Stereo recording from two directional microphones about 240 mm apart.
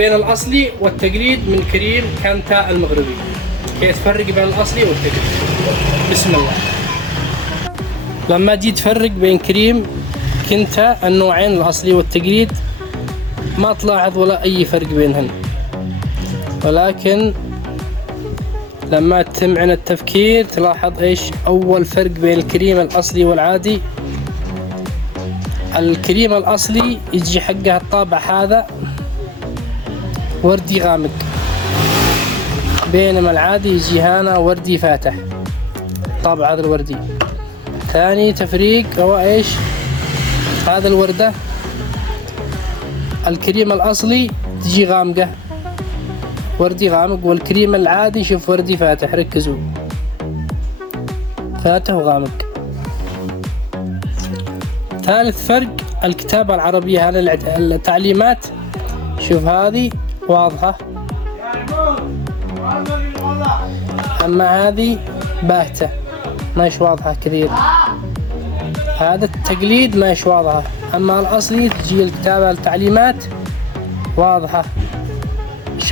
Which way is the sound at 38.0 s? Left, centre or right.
Centre.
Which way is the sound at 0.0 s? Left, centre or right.
Right.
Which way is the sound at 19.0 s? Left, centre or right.
Right.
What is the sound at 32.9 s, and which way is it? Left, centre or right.
Speech, centre.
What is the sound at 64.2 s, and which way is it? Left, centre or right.
Speech, centre.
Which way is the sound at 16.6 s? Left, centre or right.
Right.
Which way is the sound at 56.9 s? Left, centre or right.
Right.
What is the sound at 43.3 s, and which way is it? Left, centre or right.
Speech, centre.